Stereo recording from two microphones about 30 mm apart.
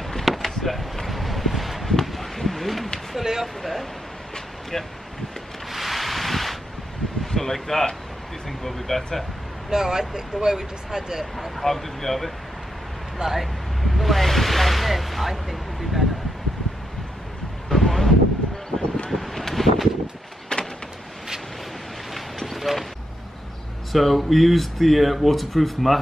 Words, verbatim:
Fully off of it? Yeah. So like that, do you think will be better? No, I think the way we just had it. How did we have it? Like, the way it's like this, I think would be better. So we used the uh, waterproof mat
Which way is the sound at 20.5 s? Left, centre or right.
Left.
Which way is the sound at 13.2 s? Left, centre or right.
Centre.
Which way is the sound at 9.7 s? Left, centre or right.
Right.